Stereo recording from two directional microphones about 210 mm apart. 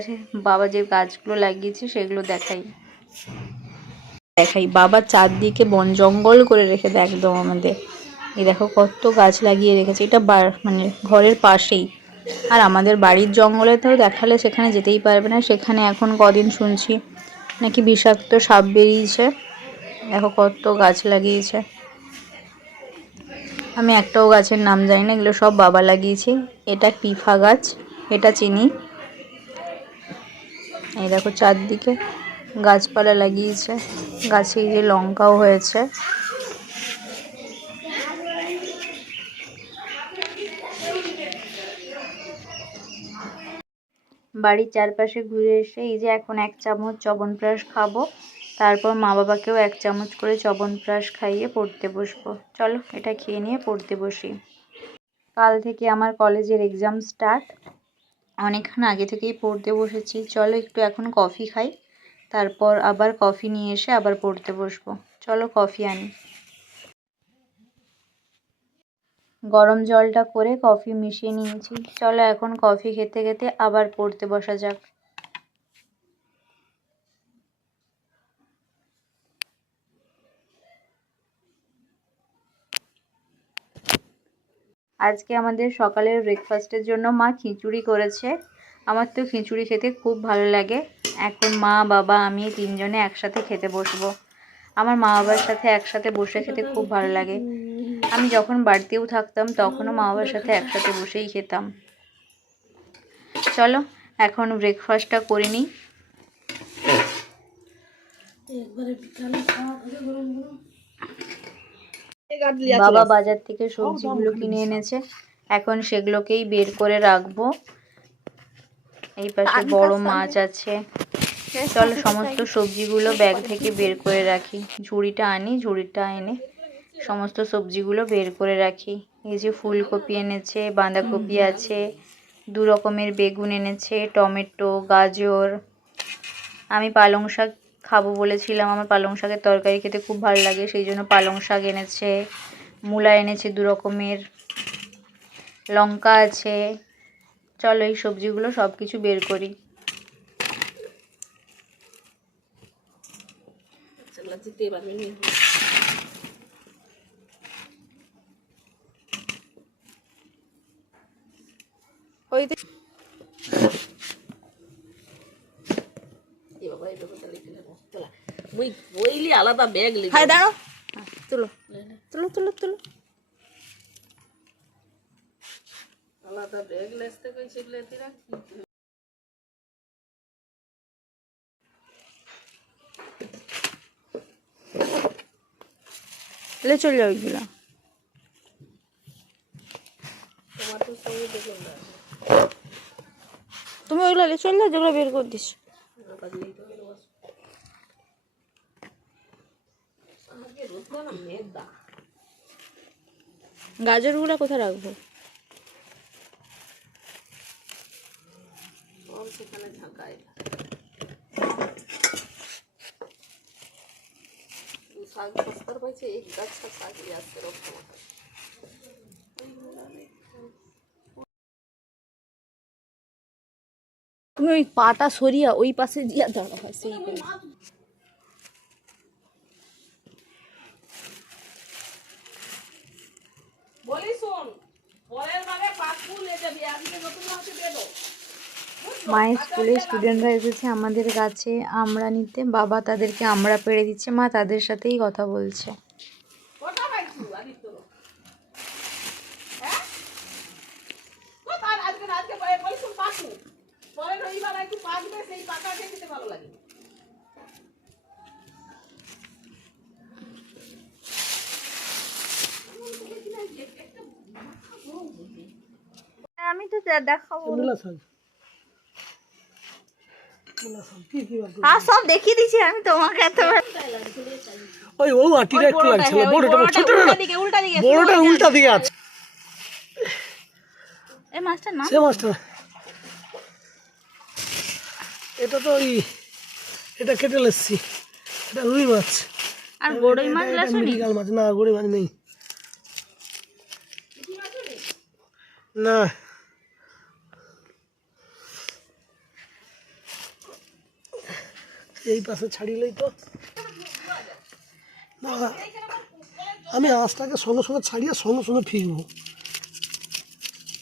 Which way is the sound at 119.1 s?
Centre (ahead or behind).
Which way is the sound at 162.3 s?
25° right (ahead or behind).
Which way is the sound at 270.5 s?
15° right (ahead or behind).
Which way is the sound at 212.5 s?
45° right (ahead or behind).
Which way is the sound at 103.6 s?
Centre (ahead or behind).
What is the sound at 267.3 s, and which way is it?
Speech, 15° right (ahead or behind).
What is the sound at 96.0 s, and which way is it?
Speech, 10° right (ahead or behind).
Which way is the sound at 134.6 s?
10° right (ahead or behind).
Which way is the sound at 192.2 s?
40° right (ahead or behind).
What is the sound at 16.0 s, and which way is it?
A woman's voice, 10° right (ahead or behind).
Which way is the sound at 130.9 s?
10° right (ahead or behind).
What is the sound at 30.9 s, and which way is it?
A woman's voice, 20° right (ahead or behind).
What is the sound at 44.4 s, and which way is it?
A woman's voice, 15° right (ahead or behind).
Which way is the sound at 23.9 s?
15° right (ahead or behind).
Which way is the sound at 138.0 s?
10° right (ahead or behind).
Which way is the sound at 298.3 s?
10° right (ahead or behind).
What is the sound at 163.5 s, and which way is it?
Rub, 45° right (ahead or behind).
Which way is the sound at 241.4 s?
20° right (ahead or behind).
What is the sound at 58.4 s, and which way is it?
Speech, 15° right (ahead or behind).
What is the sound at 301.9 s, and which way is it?
A woman's voice, centre (ahead or behind).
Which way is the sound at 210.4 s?
40° right (ahead or behind).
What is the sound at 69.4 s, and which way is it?
Speech, 20° right (ahead or behind).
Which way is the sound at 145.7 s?
10° right (ahead or behind).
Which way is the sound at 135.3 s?
Centre (ahead or behind).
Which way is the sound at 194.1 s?
25° left (ahead or behind).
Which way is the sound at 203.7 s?
25° right (ahead or behind).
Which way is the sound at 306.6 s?
30° right (ahead or behind).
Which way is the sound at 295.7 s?
10° right (ahead or behind).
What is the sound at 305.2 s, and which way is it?
Speech, 25° right (ahead or behind).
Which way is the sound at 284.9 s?
Centre (ahead or behind).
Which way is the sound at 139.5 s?
10° right (ahead or behind).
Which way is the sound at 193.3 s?
15° right (ahead or behind).